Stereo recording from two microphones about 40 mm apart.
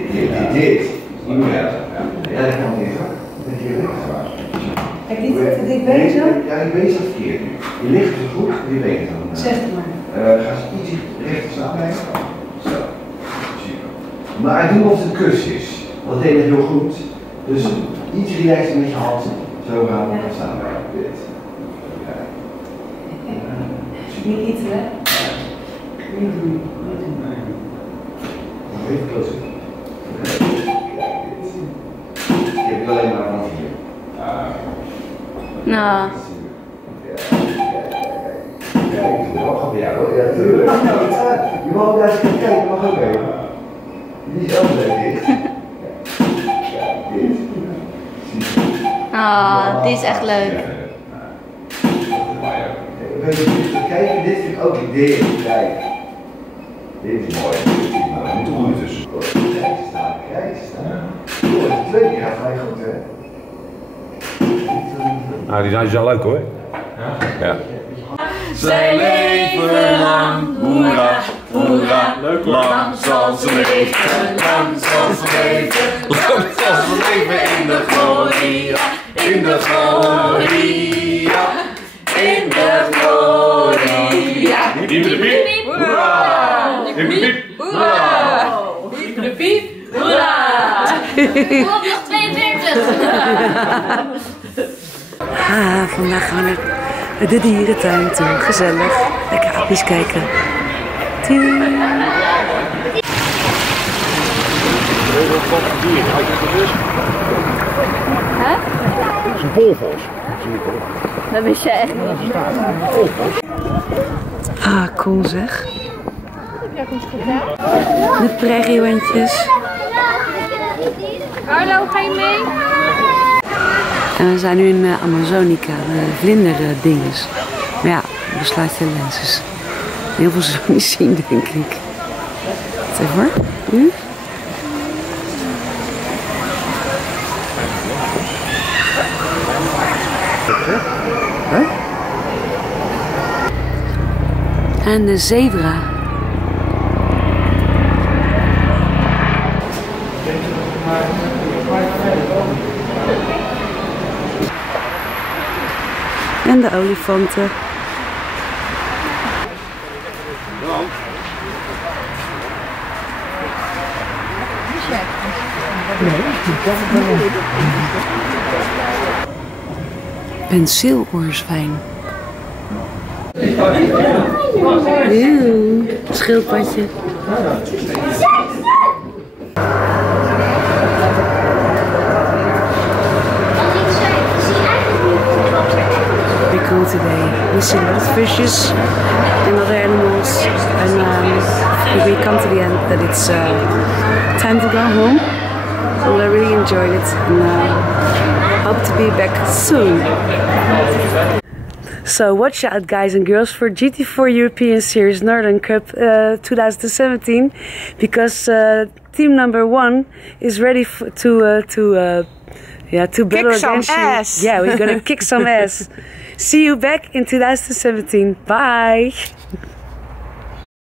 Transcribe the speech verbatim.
Dit. Ja, dat kan niet. Kijk, dit, dit been zo? Ja, je been staat verkeerd. Je ligt zo goed, je been dan. Zeg het maar. Uh, ga ze iets rechter staan bij. Zo. Super. Maar doe of het kus is. Dat deed het heel goed. Dus iets relaxen met je hand. Zo gaan we ja. staan bij. Dit. Ja. Niet iets, hè? Niet doen. Niet doen. Nog even close. Ik heb alleen maar vanaf hier. Nou. Kijk, ik mag op jou hoor. Ja, natuurlijk. Je mag ook naar eens kijken, je mag ook even. Die is ook leuk, dit. Kijk, dit. Ah, dit is echt leuk. Weet je, kijken, dit vind ik ook dit. Kijk. Dit is mooi. Maar we moeten goed tussen. Kijk ze staan, kijk ze staan. De tweede keer gaat vrij goed, hè? Nou, die zijn wel leuk hoor. Ja. Ja. Zij leven lang, hoera, hoera. Lang zal ze leven, lang zal ze leven. Lang zal ze leven in de gloria, in de gloria, in de gloria. Diep de piep, hoera! Diep de piep, hoera! Diep de piep, hoera! Nog tweeënveertig! Ah, vandaag gaan we naar de dierentuin toe. Gezellig. Lekker aapjes kijken. Tien. Hè? Dat is een polvos. Dat wist jij echt niet. Ah, cool zeg. De prairiewentjes. Carlo, ga je mee? En we zijn nu in uh, Amazonica, de vlinderdinges. Maar ja, besluiten lenses. Heel veel zullen we niet zien, denk ik. Wacht even hoor. Nu? Huh? En de zebra. En de olifanten. Penseeloorzwijn. Eeuw, schildpadje. Today. We see a lot of fishes and other animals, and um, we come to the end that it's uh, time to go home. So I really enjoyed it and uh, hope to be back soon. So watch out guys and girls for G T four European Series Northern Cup uh, twenty seventeen, because uh, team number one is ready f to uh, to uh, yeah to battle kick against some you. Ass. Yeah, we're gonna kick some ass. See you back in two thousand seventeen. Bye!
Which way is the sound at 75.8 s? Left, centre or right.
Centre.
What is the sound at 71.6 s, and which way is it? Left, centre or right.
Speech, left.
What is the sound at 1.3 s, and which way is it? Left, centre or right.
A man's voice, centre.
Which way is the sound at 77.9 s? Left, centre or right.
Centre.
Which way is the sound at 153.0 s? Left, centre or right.
Centre.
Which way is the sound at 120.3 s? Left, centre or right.
Right.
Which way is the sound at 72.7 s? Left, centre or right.
Centre.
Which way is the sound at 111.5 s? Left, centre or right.
Right.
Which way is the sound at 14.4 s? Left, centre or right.
Centre.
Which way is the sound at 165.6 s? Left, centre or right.
Centre.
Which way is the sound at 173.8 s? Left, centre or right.
Centre.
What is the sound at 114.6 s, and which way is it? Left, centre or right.
A woman's voice, centre.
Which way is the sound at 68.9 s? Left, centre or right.
Right.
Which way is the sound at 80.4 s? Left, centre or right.
Centre.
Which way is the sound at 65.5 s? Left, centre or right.
Right.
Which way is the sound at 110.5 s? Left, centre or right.
Left.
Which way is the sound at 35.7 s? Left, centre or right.
Left.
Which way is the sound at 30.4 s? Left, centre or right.
Centre.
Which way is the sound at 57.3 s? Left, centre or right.
Centre.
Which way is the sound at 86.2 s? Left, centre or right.
Centre.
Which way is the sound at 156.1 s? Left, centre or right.
Centre.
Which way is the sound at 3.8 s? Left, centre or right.
Centre.